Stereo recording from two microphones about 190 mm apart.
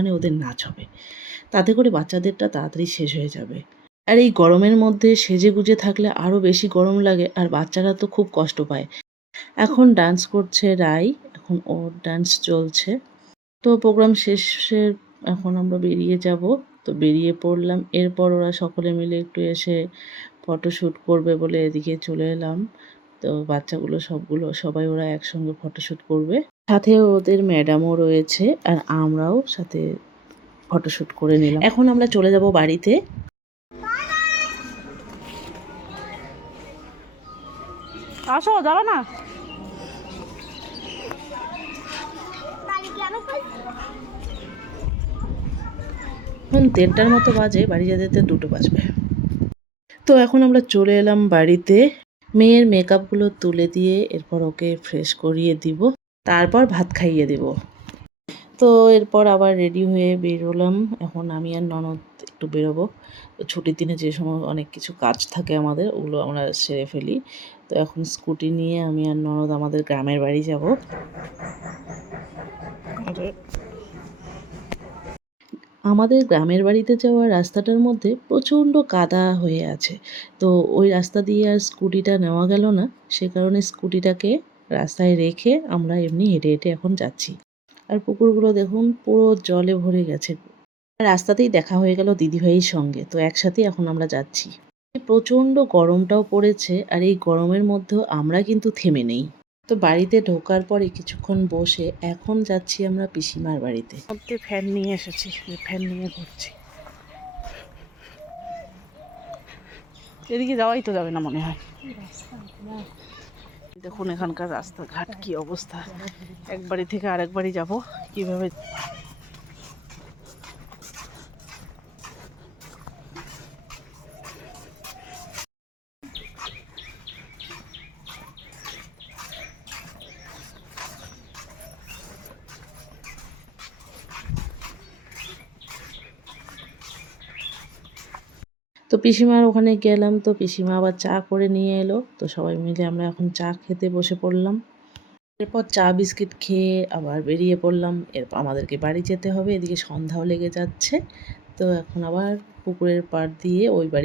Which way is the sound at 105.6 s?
5° left (ahead or behind).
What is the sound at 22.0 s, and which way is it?
Speech, 40° right (ahead or behind).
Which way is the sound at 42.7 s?
25° right (ahead or behind).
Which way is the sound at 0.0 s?
40° right (ahead or behind).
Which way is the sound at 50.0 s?
40° right (ahead or behind).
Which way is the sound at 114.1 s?
5° right (ahead or behind).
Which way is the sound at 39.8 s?
20° right (ahead or behind).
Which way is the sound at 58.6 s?
35° right (ahead or behind).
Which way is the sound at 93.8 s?
40° right (ahead or behind).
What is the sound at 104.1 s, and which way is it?
Speech, centre (ahead or behind).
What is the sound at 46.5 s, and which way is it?
Speech, 45° right (ahead or behind).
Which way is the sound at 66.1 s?
35° right (ahead or behind).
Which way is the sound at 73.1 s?
10° right (ahead or behind).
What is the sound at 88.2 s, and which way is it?
Speech, 40° right (ahead or behind).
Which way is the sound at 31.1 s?
35° right (ahead or behind).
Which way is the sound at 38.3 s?
40° right (ahead or behind).